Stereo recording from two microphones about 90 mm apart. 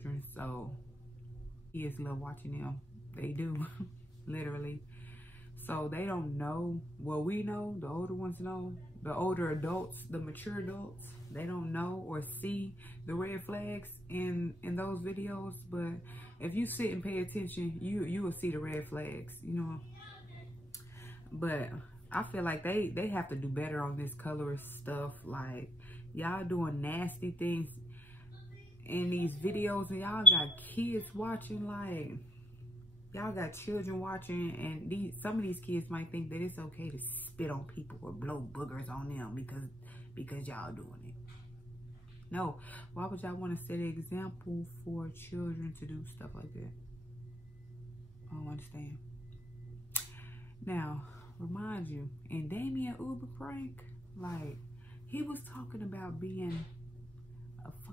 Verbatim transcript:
so kids love watching them. They do, literally. So they don't know what we know, the older ones know. The older adults, the mature adults, they don't know or see the red flags in, in those videos. But if you sit and pay attention, you, you will see the red flags, you know. But I feel like they, they have to do better on this colorist stuff. Like, y'all doing nasty things in these videos and y'all got kids watching. Like, y'all got children watching, and these some of these kids might think that it's okay to spit on people or blow boogers on them because because y'all doing it. No, why would y'all want to set an example for children to do stuff like that? I don't understand. Now, remind you, in Damien Uber prank, like, he was talking about being a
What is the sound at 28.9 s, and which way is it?
Speech, 20° left (ahead or behind).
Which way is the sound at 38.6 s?
15° left (ahead or behind).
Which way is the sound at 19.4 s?
25° left (ahead or behind).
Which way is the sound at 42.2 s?
15° left (ahead or behind).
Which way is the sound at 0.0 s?
20° left (ahead or behind).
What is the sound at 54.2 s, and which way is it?
Speech, 30° left (ahead or behind).